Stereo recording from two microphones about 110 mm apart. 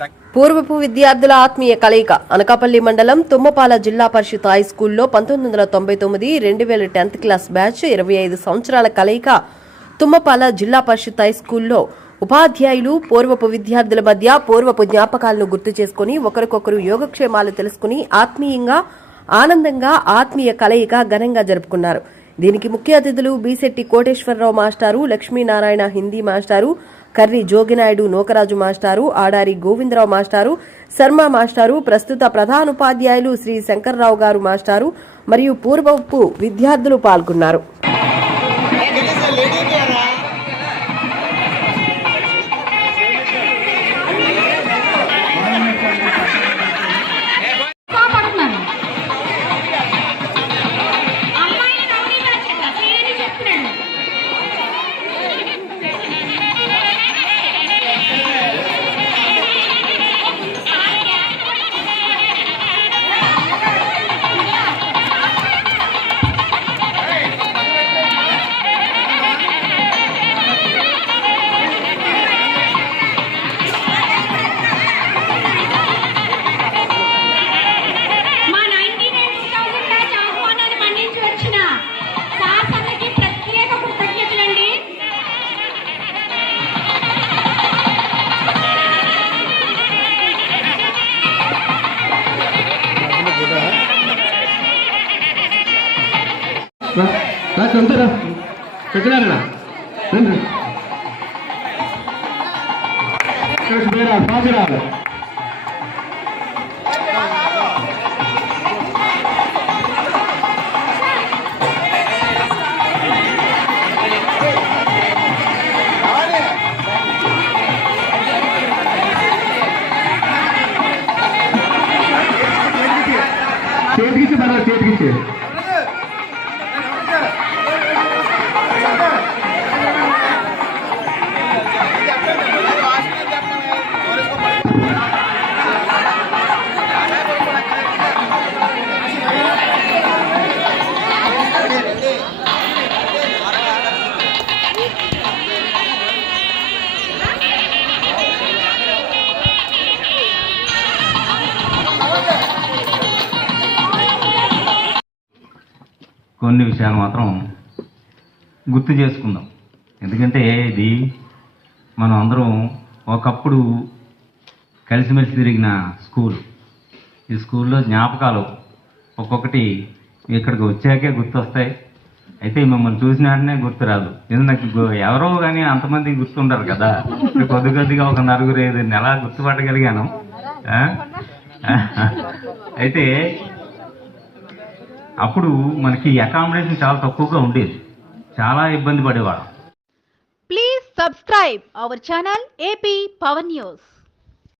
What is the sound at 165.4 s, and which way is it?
A man's voice, 15° left (ahead or behind).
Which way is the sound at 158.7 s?
10° left (ahead or behind).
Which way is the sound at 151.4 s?
60° right (ahead or behind).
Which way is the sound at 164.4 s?
5° left (ahead or behind).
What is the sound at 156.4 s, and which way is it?
A man's voice, 10° left (ahead or behind).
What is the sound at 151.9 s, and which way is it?
Music, 40° right (ahead or behind).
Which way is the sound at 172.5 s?
10° left (ahead or behind).